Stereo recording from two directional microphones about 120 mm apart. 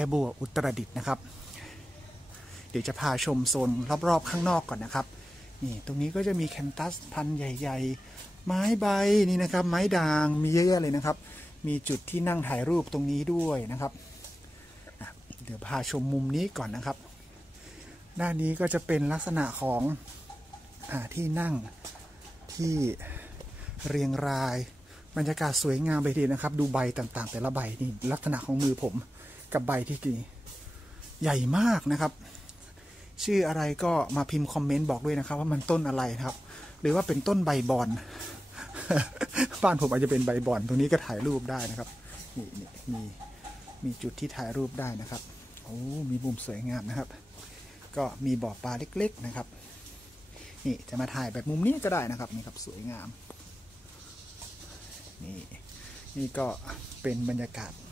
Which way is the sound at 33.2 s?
Centre (ahead or behind).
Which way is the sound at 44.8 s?
25° left (ahead or behind).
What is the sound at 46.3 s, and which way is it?
Speech, 10° left (ahead or behind).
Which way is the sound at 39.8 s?
10° right (ahead or behind).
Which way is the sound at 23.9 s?
Centre (ahead or behind).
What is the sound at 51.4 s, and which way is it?
Speech, 15° left (ahead or behind).